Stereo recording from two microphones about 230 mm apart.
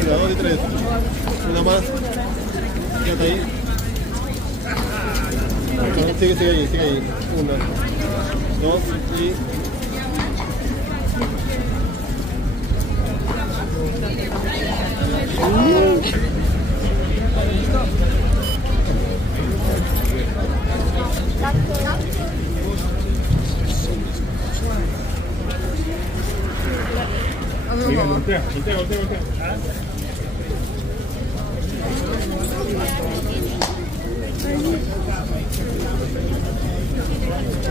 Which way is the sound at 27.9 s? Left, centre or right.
Left.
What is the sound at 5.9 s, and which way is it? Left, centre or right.
Speech, right.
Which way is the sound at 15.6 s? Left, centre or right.
Left.